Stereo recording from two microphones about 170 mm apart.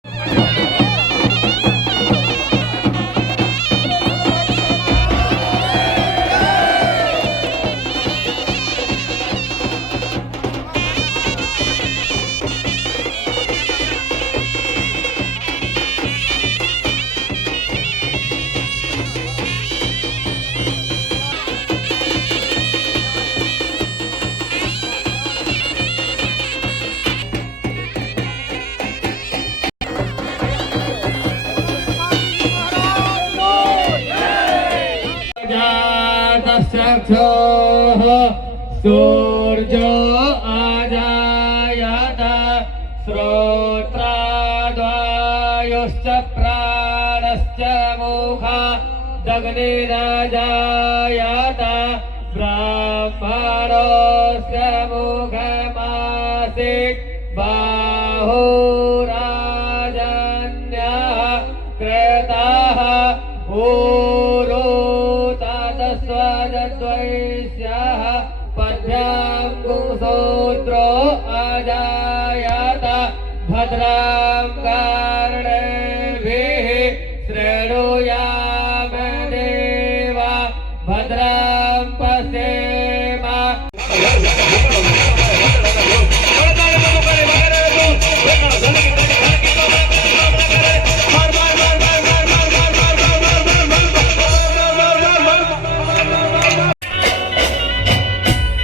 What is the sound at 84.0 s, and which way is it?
Music, 60° left (ahead or behind).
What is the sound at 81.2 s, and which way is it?
Music, 45° right (ahead or behind).